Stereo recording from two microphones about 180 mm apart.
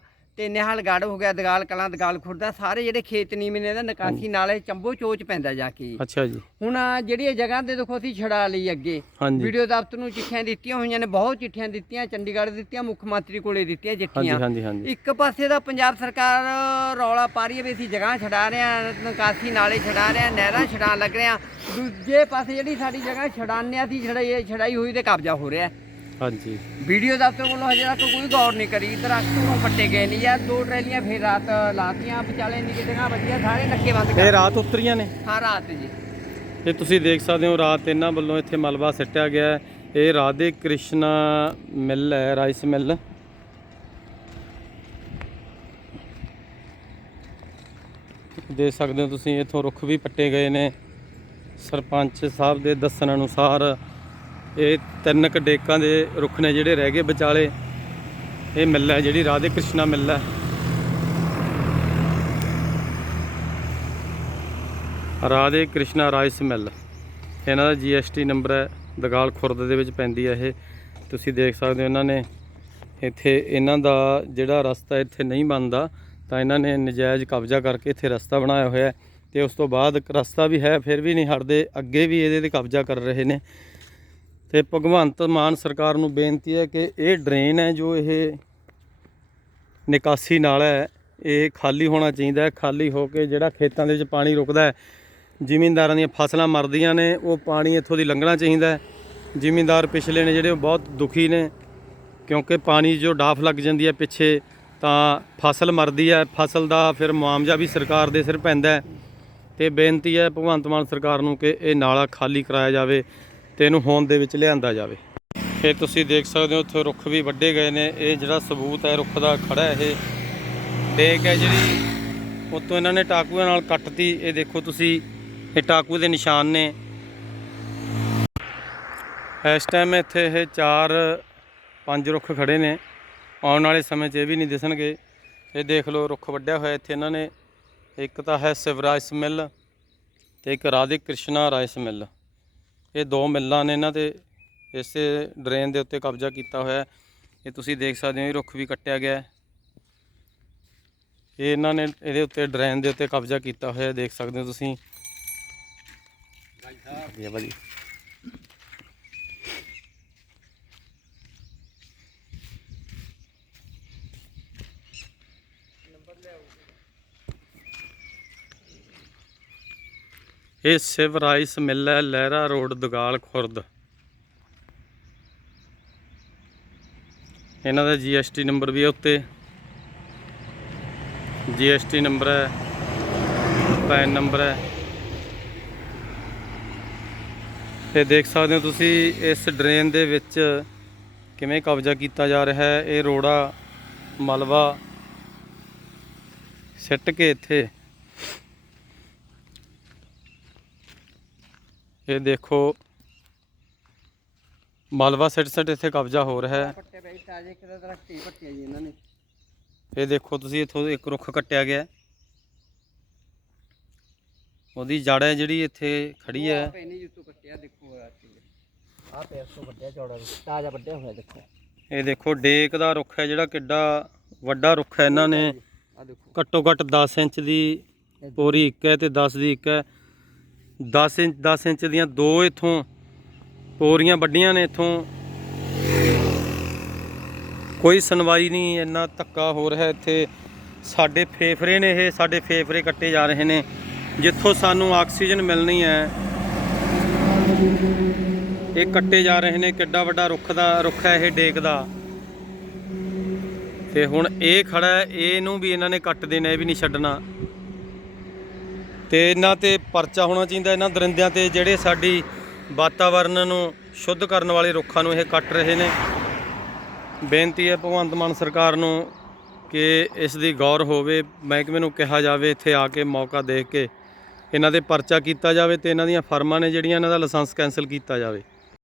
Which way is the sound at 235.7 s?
65° right (ahead or behind).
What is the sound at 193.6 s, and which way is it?
Vehicle, 90° right.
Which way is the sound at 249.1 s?
30° right (ahead or behind).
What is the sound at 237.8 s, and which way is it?
Speech, 10° right (ahead or behind).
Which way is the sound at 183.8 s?
5° right (ahead or behind).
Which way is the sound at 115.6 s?
Centre (ahead or behind).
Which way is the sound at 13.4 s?
15° left (ahead or behind).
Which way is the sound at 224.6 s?
10° right (ahead or behind).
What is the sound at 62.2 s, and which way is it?
Vehicle, 20° left (ahead or behind).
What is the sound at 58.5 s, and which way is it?
Speech, 5° right (ahead or behind).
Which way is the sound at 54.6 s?
Centre (ahead or behind).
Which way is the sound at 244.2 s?
5° right (ahead or behind).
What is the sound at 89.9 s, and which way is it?
Speech, centre (ahead or behind).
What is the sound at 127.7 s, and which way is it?
Vehicle, 35° left (ahead or behind).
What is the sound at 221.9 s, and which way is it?
Speech, 5° right (ahead or behind).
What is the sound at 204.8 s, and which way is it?
Speech, 5° right (ahead or behind).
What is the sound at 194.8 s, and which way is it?
Vehicle, 90° right.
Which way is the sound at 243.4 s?
15° right (ahead or behind).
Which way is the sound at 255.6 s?
Centre (ahead or behind).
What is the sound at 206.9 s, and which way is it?
Speech, 65° right (ahead or behind).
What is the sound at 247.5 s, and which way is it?
Music, 55° right (ahead or behind).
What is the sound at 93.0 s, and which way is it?
Speech, 10° left (ahead or behind).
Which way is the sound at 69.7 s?
10° right (ahead or behind).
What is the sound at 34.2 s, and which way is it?
Speech, 20° right (ahead or behind).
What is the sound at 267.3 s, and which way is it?
Speech, centre (ahead or behind).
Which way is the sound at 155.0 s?
90° right.